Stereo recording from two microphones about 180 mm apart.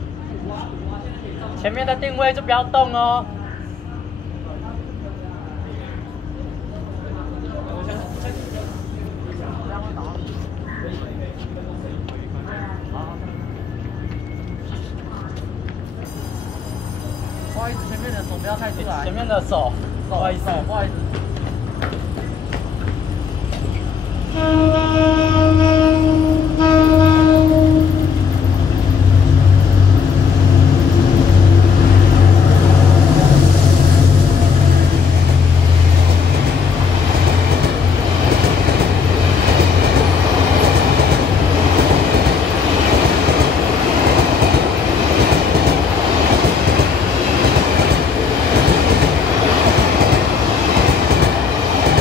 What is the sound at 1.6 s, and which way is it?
Speech, 5° left (ahead or behind).